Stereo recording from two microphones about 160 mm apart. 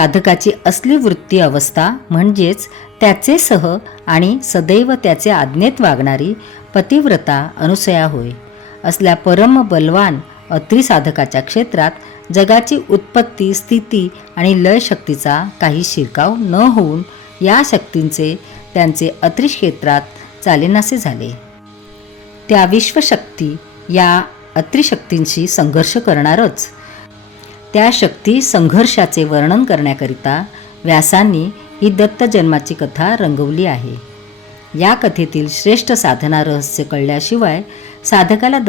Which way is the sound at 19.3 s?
45° left (ahead or behind).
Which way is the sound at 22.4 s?
55° left (ahead or behind).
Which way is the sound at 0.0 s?
45° left (ahead or behind).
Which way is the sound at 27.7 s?
40° left (ahead or behind).